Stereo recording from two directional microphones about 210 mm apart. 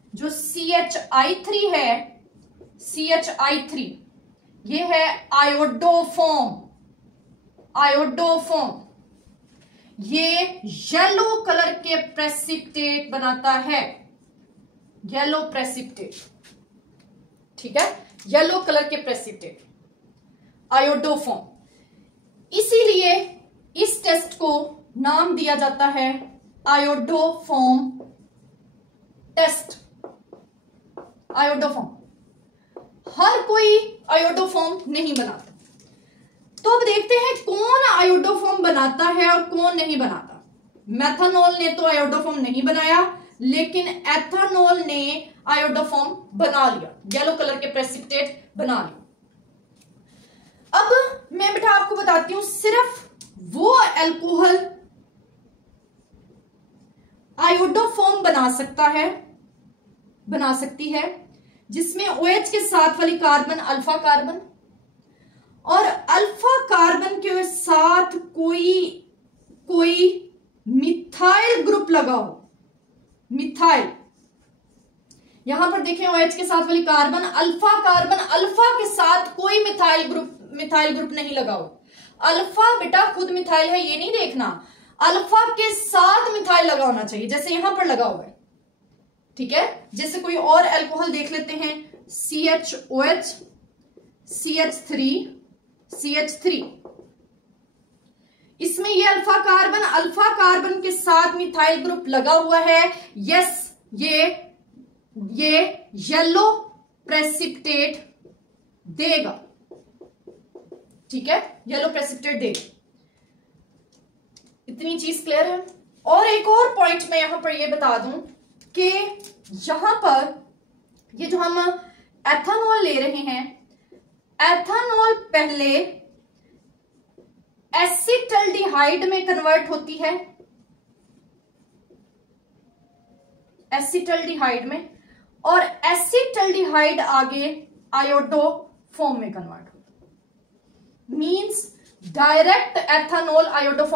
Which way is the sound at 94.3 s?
15° left (ahead or behind).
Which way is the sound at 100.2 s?
15° left (ahead or behind).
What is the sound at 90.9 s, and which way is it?
A woman's voice, 15° left (ahead or behind).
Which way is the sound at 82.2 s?
25° left (ahead or behind).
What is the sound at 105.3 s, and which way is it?
A woman's voice, 15° left (ahead or behind).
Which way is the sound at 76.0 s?
25° left (ahead or behind).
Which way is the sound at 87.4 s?
25° left (ahead or behind).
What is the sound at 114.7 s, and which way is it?
A woman's voice, 25° left (ahead or behind).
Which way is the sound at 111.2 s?
25° left (ahead or behind).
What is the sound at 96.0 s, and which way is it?
A woman's voice, 15° left (ahead or behind).